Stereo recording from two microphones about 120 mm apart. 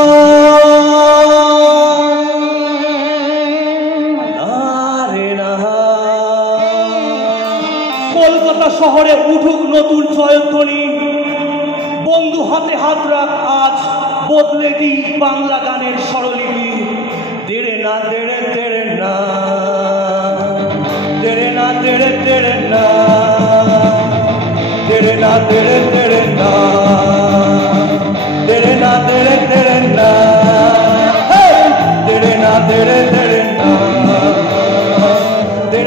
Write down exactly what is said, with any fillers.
কলকাতা শহরে উঠুক নতুন জয়ধ্বনি, বন্ধু হাতে হাত রাখ আজ, বদলে দি বাংলা গানের স্বরলিপি। দেরে না দেরে দেরে না দেরে না দেরে দেরে না দেরে না দেরে দেরে না দেরে না দেরে দেরে না দেরে না দেরে দেরে না।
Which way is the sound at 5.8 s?
55° right (ahead or behind).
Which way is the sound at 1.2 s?
60° right (ahead or behind).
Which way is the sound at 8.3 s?
60° right (ahead or behind).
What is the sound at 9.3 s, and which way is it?
Speech, 65° right (ahead or behind).